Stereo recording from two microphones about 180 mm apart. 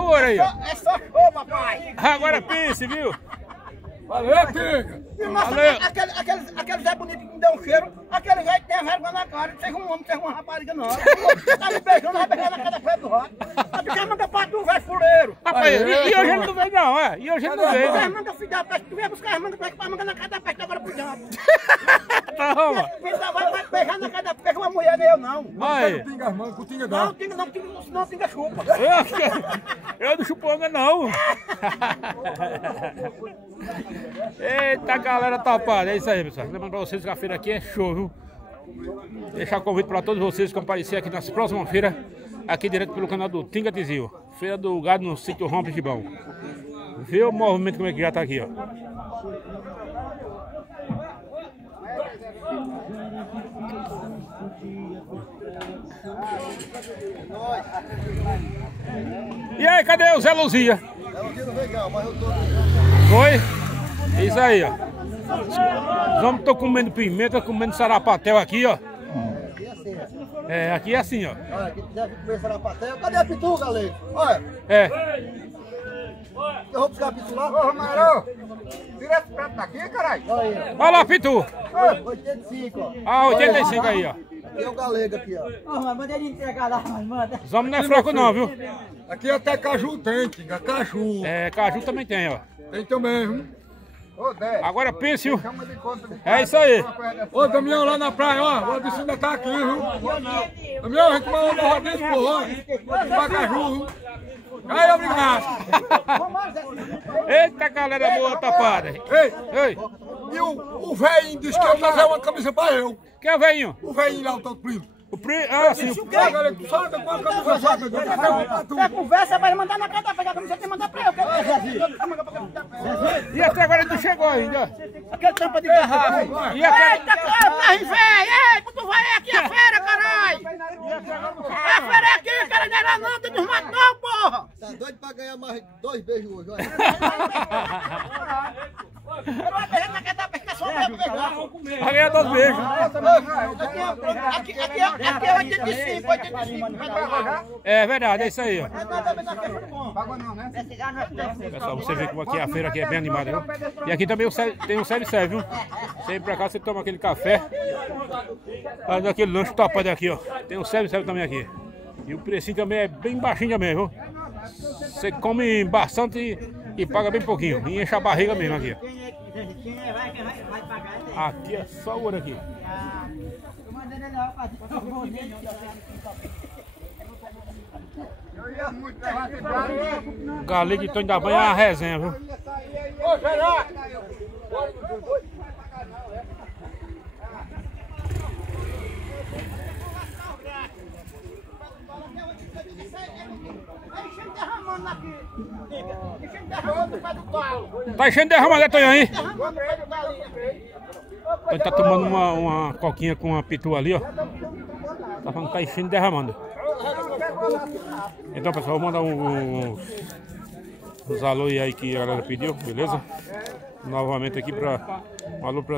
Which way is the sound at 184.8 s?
40° right (ahead or behind).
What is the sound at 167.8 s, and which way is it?
A man's voice, centre (ahead or behind).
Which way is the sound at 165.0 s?
Centre (ahead or behind).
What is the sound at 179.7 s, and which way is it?
A man's voice, 10° left (ahead or behind).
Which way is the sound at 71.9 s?
5° right (ahead or behind).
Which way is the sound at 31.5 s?
Centre (ahead or behind).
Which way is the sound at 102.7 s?
10° left (ahead or behind).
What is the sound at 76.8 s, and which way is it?
A man's voice, 10° right (ahead or behind).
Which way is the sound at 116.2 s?
Centre (ahead or behind).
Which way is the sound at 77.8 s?
15° left (ahead or behind).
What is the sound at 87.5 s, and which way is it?
A man's voice, centre (ahead or behind).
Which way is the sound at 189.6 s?
55° right (ahead or behind).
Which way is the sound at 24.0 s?
10° left (ahead or behind).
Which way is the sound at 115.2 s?
15° left (ahead or behind).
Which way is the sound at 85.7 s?
15° left (ahead or behind).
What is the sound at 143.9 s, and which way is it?
A man's voice, centre (ahead or behind).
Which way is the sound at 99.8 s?
20° left (ahead or behind).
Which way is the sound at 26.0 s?
10° right (ahead or behind).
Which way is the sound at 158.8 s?
Centre (ahead or behind).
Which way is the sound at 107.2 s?
10° right (ahead or behind).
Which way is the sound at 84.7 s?
15° right (ahead or behind).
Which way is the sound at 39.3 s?
Centre (ahead or behind).